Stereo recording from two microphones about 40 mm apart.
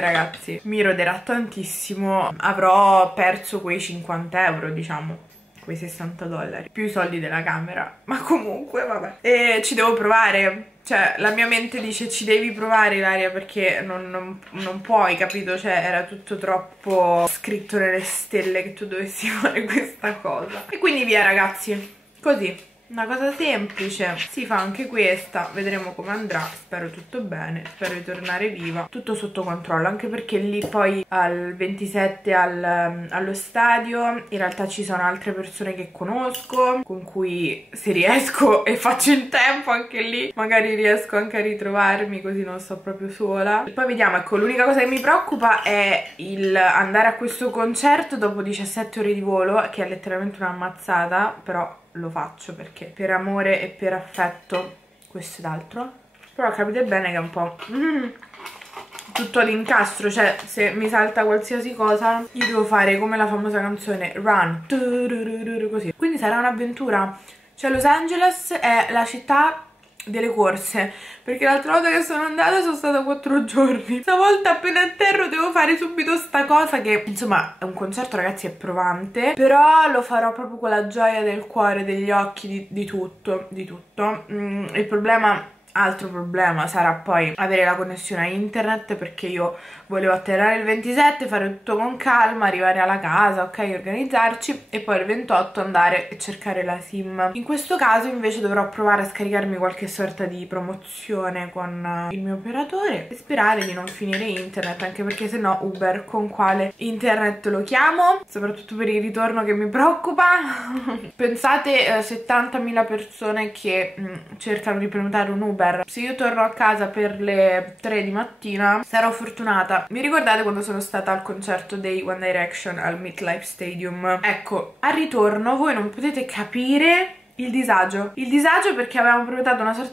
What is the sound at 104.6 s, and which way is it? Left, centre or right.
A woman's voice, centre.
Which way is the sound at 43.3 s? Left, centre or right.
Centre.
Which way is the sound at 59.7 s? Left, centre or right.
Centre.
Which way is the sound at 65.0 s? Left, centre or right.
Centre.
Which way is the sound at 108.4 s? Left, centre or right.
Centre.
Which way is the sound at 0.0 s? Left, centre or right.
Centre.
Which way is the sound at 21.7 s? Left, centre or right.
Centre.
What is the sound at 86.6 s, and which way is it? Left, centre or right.
A woman's voice, centre.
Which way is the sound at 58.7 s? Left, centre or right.
Centre.